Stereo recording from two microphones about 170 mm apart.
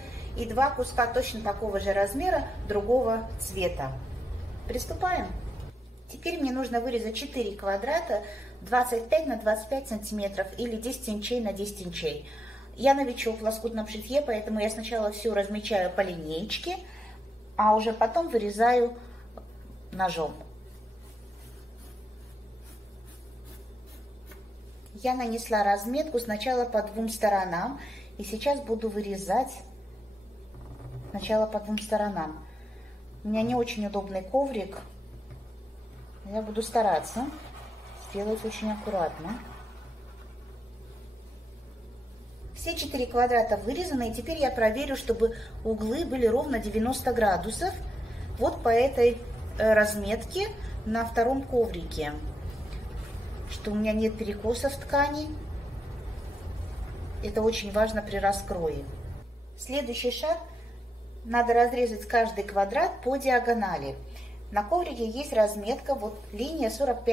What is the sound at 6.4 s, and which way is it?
A woman's voice, 15° right (ahead or behind).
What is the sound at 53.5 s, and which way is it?
A woman's voice, centre (ahead or behind).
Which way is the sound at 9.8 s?
15° right (ahead or behind).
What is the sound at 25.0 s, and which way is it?
A woman's voice, centre (ahead or behind).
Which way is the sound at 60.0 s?
20° right (ahead or behind).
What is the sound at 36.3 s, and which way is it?
A woman's voice, centre (ahead or behind).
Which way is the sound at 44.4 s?
Centre (ahead or behind).